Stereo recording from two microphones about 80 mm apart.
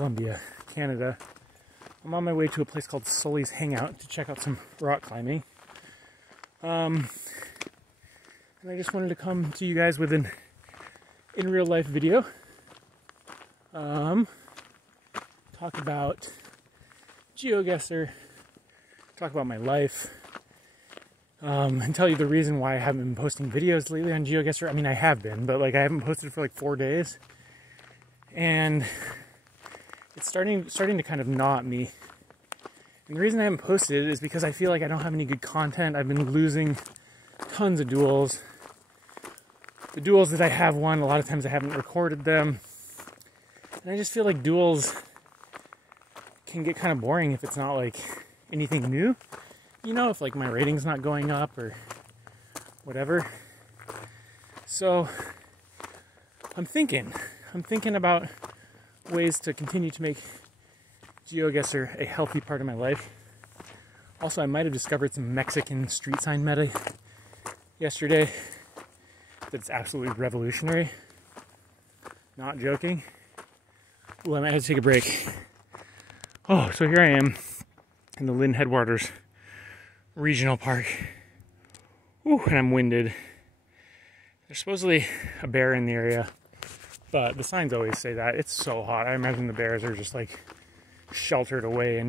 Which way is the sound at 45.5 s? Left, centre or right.
Centre.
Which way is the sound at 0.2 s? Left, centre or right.
Right.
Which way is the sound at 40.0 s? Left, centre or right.
Right.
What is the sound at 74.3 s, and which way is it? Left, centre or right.
Speech, right.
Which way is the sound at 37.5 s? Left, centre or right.
Right.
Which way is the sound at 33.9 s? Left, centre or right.
Right.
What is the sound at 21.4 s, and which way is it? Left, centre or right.
Speech, right.